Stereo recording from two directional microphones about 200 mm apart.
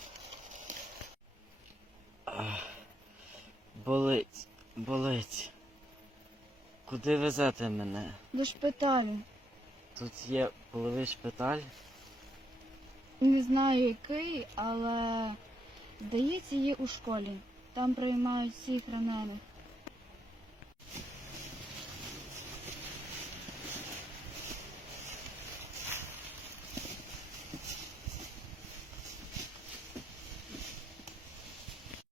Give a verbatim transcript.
Болить, болить. Куди везете мене? До шпиталю. Тут є половий шпиталь? Не знаю який, але, здається, є у школі. Там приймають всіх ранених.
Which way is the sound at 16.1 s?
25° right (ahead or behind).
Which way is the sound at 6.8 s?
5° right (ahead or behind).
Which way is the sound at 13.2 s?
25° right (ahead or behind).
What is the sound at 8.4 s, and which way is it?
Speech, 25° right (ahead or behind).